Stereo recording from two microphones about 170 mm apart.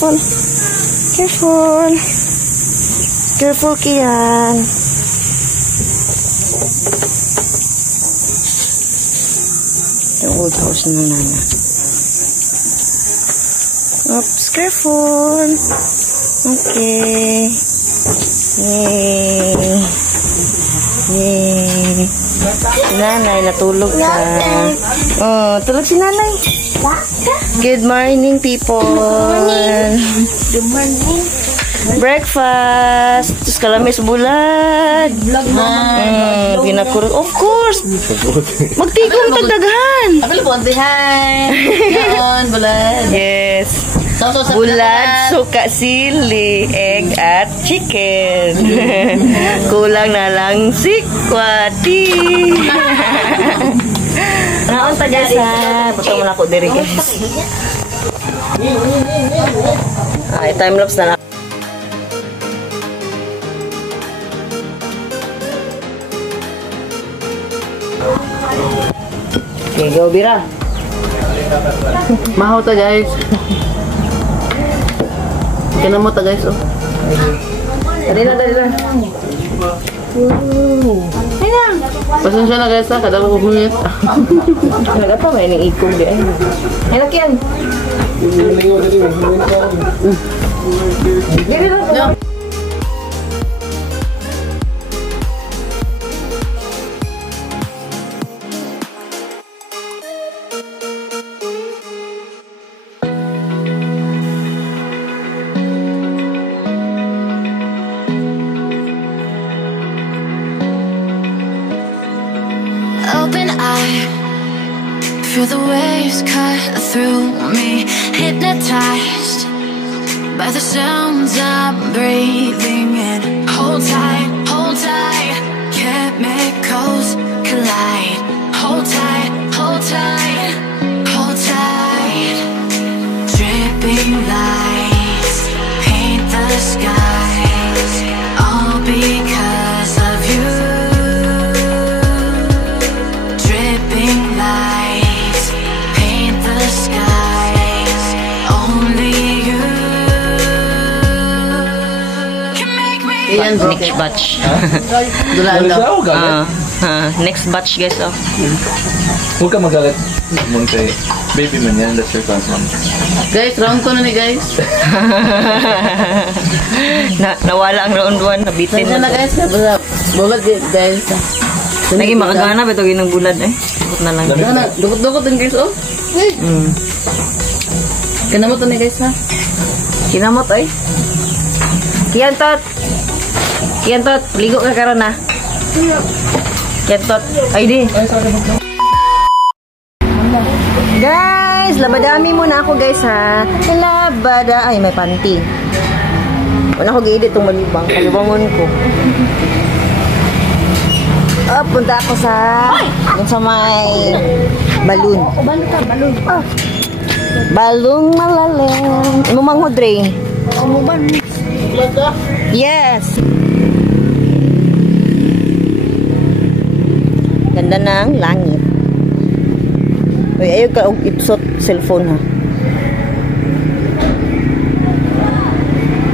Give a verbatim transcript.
Careful. Careful, Kian. The old house ng Nana. Oops, careful. Okay. Yay. Yay. Si Nanay, natulog ka. Oh, tulog si Nanay. Good morning, people. Good morning. Breakfast. Terus kalamis bulat. Vlog mo. Hmm, ginakurot. Of course. Magtigong tagdaghan. Ako lang po, antihan. Gaon, bulat. Yes. Bulat, suka sili, egg at chicken. Kulang na lang sikwati. Naon ta guys ha. Puto mo na ko diri guys. Ay, time lapse na lang. Okay, go Bira. Mahaw ta guys. Kena mo ta guys oh. Dali na, dali na. Ay na. Pasensya na guys ha, kada ko humit. Wala pa may ning ikog di ay. Ay na Kian. Dili na. Feel the waves cut through me, hypnotized by the sounds I'm breathing in. Hold tight, hold tight, chemicals collide. Hold tight, hold tight, hold tight. Dripping lights paint the skies, all because of you. Dripping lights paint the skies, only you can make me. Ayan, next batch. Dulaan daw. Ah, ah, next batch guys oh. Huwag ka magalit. Montay, baby man yan, that's your cousin. Guys, round ko na ni guys. na, nawala ang round one, nabitin na. Na guys, bulad guys. Lagi makagana ba ito ginang bulad eh. Dukot na lang. Dukot-dukot din guys oh. Mm. Kinamot na guys ha. Kinamot ay. Kiantot. Kiantot, ligo ka karon na. Kiantot. Ay di. Guys, labadami muna ako guys ha. Labada. Ay, may panty. Wala ko gi-edit itong malibang. Kalibangon ko. Oh, punta ako sa yung sa may balloon. Balloon ka, balloon. Oh. Balloon malalim. Mumangod Ray. Umuban. Yes. Ganda ng langit. Uy, ayaw ka og ipsot cellphone ha.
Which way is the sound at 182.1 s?
10° left (ahead or behind).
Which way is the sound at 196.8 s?
20° left (ahead or behind).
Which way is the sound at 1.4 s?
5° left (ahead or behind).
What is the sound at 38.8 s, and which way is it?
Speech, centre (ahead or behind).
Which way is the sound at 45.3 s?
5° right (ahead or behind).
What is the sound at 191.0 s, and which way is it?
A woman's voice, 20° left (ahead or behind).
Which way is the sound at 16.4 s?
15° left (ahead or behind).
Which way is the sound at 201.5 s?
15° left (ahead or behind).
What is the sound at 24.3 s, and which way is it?
Speech, centre (ahead or behind).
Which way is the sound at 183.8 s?
5° right (ahead or behind).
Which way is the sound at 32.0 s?
Centre (ahead or behind).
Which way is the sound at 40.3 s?
15° left (ahead or behind).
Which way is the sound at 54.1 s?
Centre (ahead or behind).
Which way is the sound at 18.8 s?
10° left (ahead or behind).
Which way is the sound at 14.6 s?
Centre (ahead or behind).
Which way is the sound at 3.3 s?
10° left (ahead or behind).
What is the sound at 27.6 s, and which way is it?
Speech, centre (ahead or behind).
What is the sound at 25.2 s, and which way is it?
Speech, 15° left (ahead or behind).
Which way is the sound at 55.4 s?
15° right (ahead or behind).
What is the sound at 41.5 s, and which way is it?
Speech, centre (ahead or behind).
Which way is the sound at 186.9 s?
Centre (ahead or behind).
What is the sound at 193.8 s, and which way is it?
A woman's voice, 30° left (ahead or behind).